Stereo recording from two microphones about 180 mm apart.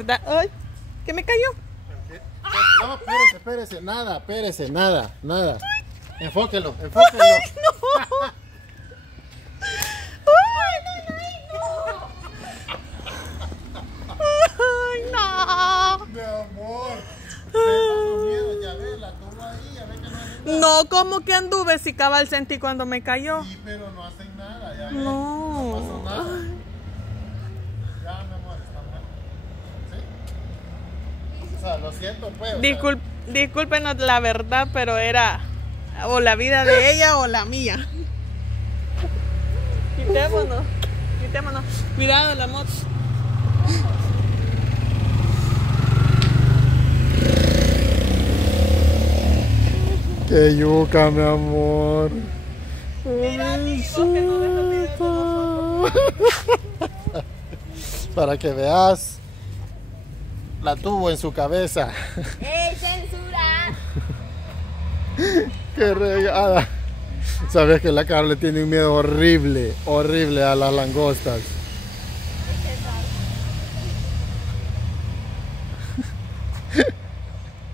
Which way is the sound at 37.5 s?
40° left (ahead or behind).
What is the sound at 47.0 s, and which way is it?
Vehicle, 60° right (ahead or behind).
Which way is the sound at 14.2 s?
5° right (ahead or behind).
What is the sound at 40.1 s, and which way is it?
Speech, 20° right (ahead or behind).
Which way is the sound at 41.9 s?
30° left (ahead or behind).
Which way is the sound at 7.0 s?
Centre (ahead or behind).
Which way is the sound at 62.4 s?
15° right (ahead or behind).